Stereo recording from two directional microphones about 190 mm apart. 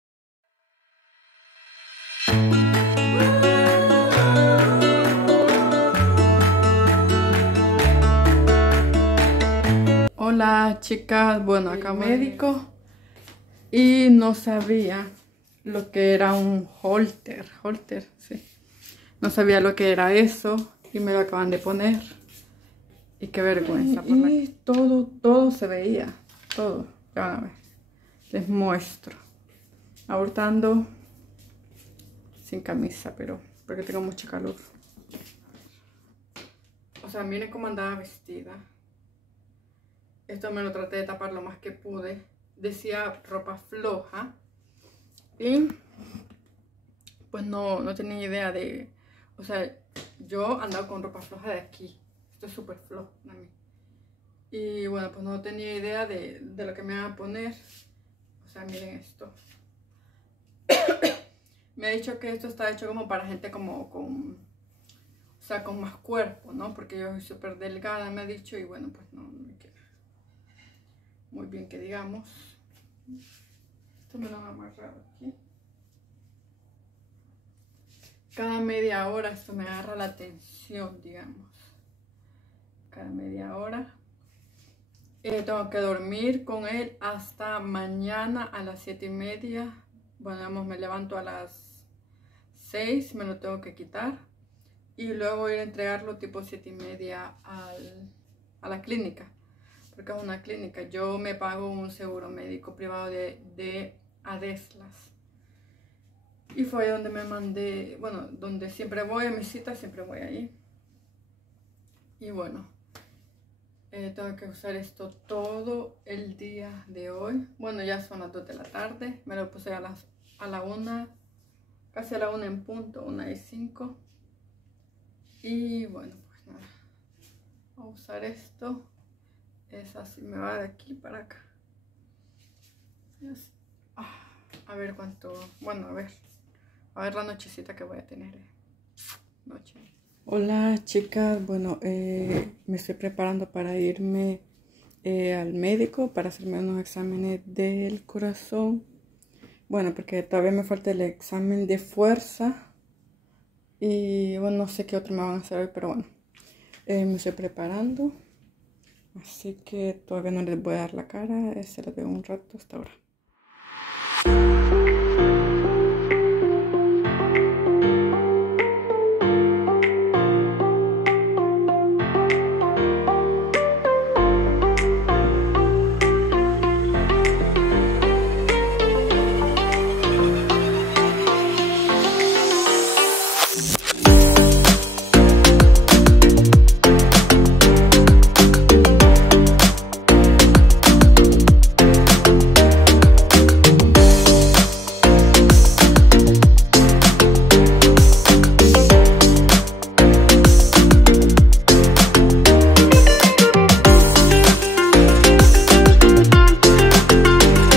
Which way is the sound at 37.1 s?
5° right (ahead or behind).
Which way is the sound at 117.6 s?
5° right (ahead or behind).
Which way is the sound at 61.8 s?
Centre (ahead or behind).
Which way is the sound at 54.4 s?
Centre (ahead or behind).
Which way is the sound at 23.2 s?
10° right (ahead or behind).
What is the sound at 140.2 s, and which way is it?
Speech, 40° right (ahead or behind).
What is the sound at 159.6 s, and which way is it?
Speech, 25° right (ahead or behind).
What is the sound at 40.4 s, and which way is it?
Speech, 5° right (ahead or behind).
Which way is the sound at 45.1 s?
10° right (ahead or behind).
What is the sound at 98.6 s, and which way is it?
Speech, centre (ahead or behind).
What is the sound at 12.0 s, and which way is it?
Speech, 5° left (ahead or behind).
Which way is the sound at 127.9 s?
Centre (ahead or behind).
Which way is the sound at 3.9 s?
Centre (ahead or behind).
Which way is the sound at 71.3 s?
Centre (ahead or behind).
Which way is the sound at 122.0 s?
Centre (ahead or behind).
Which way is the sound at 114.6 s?
5° right (ahead or behind).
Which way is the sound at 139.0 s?
Centre (ahead or behind).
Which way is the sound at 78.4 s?
5° right (ahead or behind).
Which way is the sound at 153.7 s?
10° right (ahead or behind).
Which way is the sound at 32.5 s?
10° right (ahead or behind).